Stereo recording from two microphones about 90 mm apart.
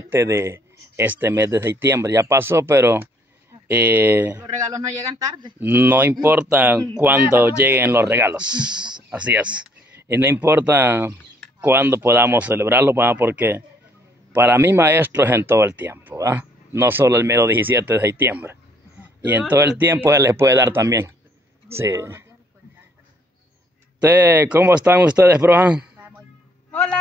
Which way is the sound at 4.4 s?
45° right (ahead or behind).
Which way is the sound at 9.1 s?
15° right (ahead or behind).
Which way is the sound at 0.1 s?
30° right (ahead or behind).